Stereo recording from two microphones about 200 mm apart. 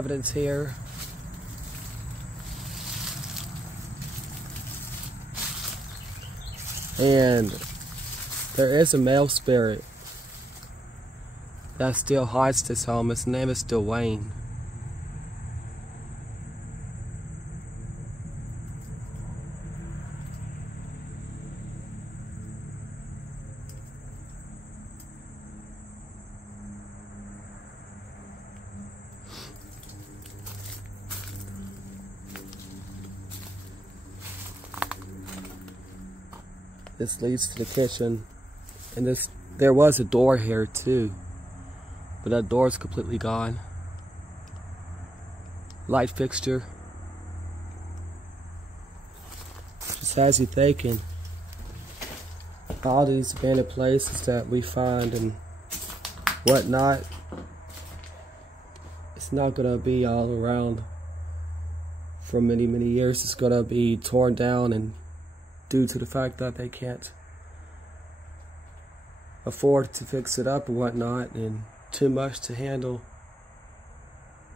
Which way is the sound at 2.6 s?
Centre (ahead or behind).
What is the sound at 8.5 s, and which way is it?
Speech, 25° right (ahead or behind).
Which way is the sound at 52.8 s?
20° right (ahead or behind).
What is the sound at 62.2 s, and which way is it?
Speech, 40° right (ahead or behind).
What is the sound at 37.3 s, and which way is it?
Speech, 20° right (ahead or behind).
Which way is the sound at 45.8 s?
5° right (ahead or behind).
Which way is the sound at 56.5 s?
20° right (ahead or behind).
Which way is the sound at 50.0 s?
35° right (ahead or behind).